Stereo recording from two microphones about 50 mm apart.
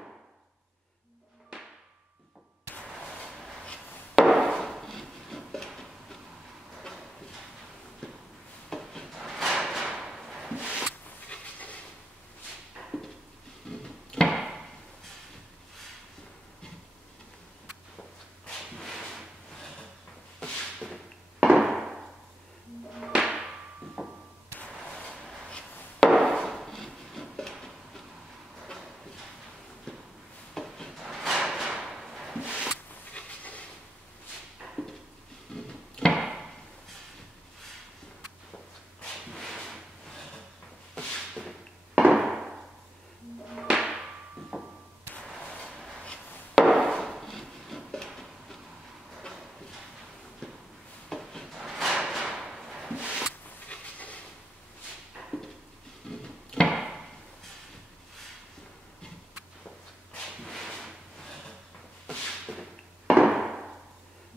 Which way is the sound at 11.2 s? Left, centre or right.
Left.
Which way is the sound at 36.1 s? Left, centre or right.
Centre.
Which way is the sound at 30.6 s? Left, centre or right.
Centre.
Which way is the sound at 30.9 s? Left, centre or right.
Centre.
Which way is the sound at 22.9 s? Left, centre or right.
Centre.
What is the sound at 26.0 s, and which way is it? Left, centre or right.
Chop, centre.